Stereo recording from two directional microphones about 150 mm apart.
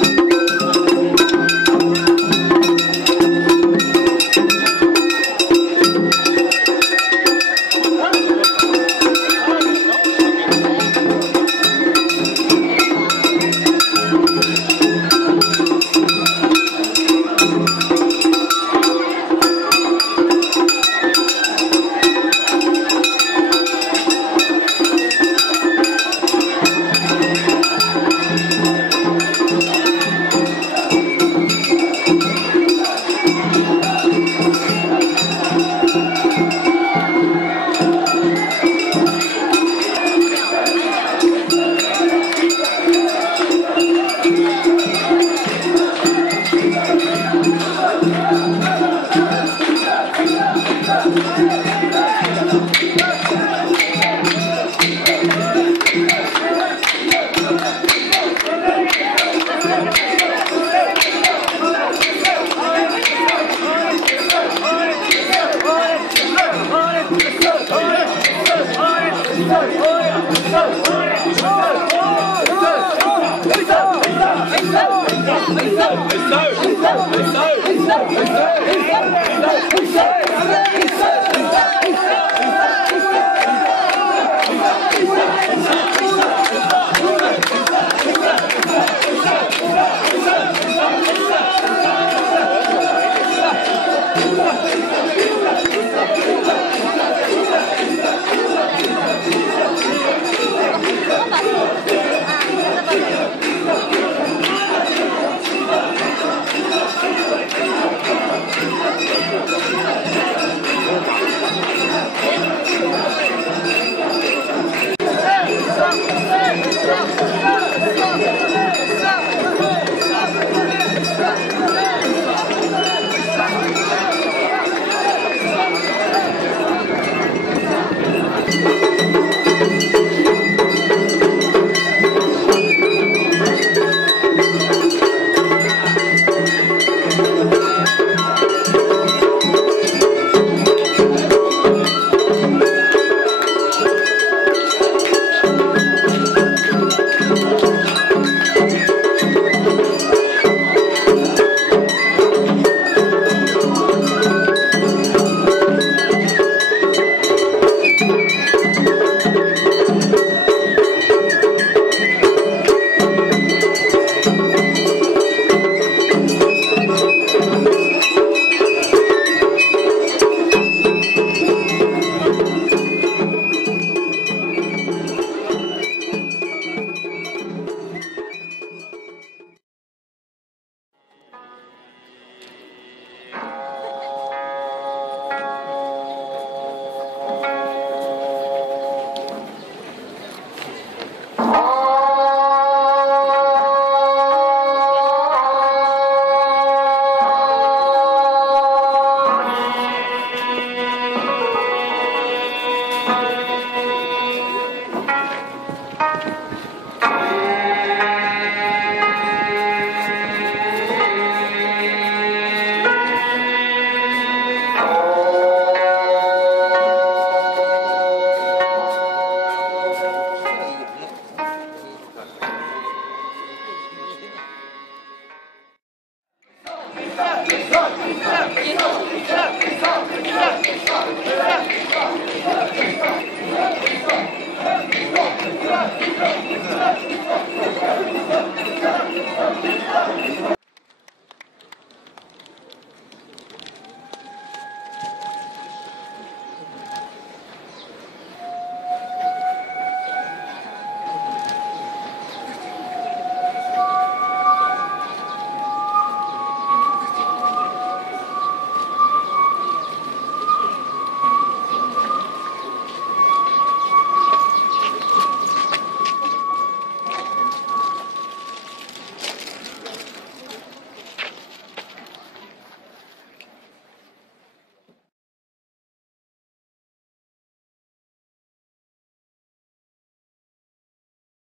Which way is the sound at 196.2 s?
15° right (ahead or behind).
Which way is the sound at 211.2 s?
20° right (ahead or behind).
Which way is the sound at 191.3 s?
20° right (ahead or behind).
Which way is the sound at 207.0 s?
5° right (ahead or behind).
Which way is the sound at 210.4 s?
20° right (ahead or behind).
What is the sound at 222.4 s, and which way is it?
Music, 20° right (ahead or behind).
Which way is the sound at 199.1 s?
20° right (ahead or behind).